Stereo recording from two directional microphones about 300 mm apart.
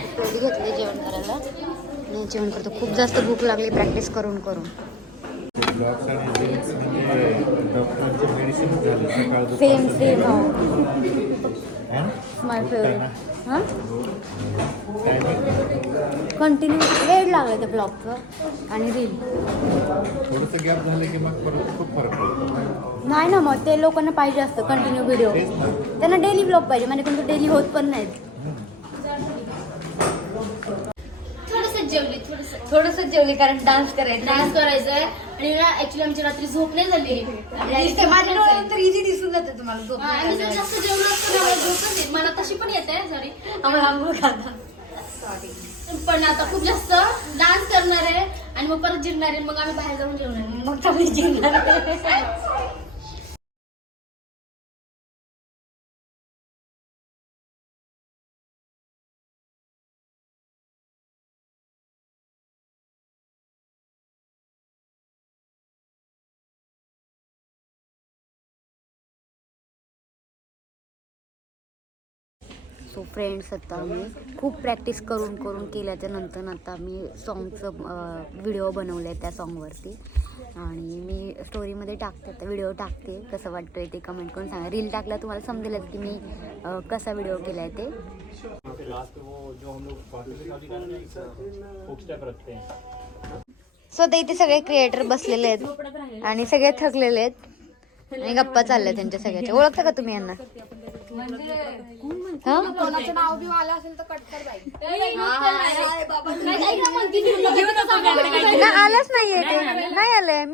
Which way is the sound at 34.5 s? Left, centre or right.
Right.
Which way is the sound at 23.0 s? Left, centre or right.
Centre.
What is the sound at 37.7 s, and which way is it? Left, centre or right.
A woman's voice, right.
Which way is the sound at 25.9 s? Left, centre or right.
Centre.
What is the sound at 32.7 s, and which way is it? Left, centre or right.
A woman's voice, centre.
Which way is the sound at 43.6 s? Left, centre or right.
Right.